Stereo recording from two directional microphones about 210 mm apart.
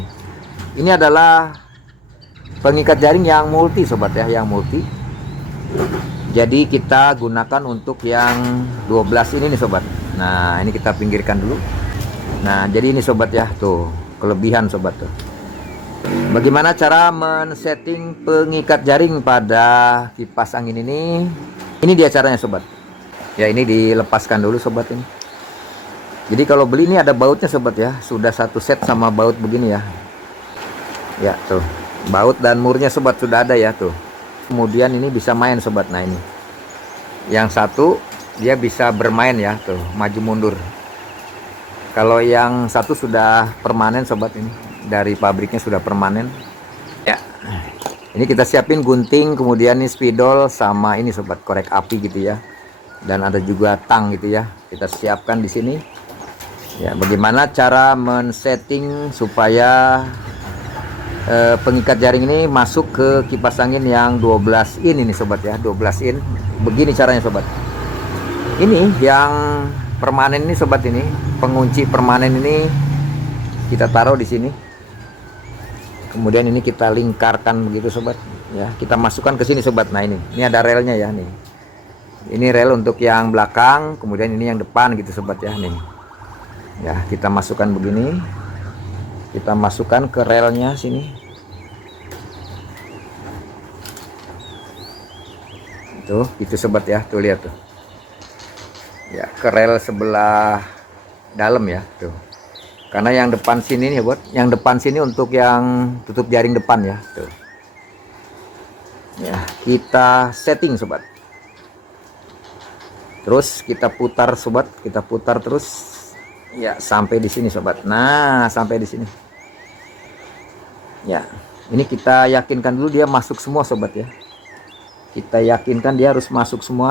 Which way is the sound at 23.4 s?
5° left (ahead or behind).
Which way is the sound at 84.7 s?
10° left (ahead or behind).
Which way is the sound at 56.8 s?
25° left (ahead or behind).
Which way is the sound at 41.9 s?
10° left (ahead or behind).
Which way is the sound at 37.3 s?
5° left (ahead or behind).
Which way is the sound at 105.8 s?
15° left (ahead or behind).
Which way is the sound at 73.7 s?
15° left (ahead or behind).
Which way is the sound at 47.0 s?
15° left (ahead or behind).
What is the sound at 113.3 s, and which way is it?
Speech, 20° left (ahead or behind).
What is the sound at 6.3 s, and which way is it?
Speech, 20° left (ahead or behind).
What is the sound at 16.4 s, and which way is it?
Speech, 20° left (ahead or behind).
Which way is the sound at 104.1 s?
10° left (ahead or behind).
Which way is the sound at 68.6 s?
15° left (ahead or behind).